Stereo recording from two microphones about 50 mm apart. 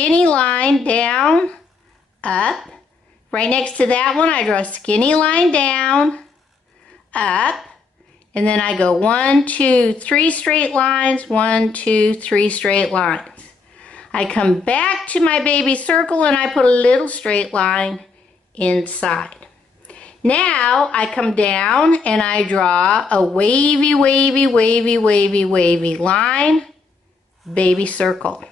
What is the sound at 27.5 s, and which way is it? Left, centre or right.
Speech, left.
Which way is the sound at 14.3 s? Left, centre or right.
Centre.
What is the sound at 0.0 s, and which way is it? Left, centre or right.
A woman's voice, left.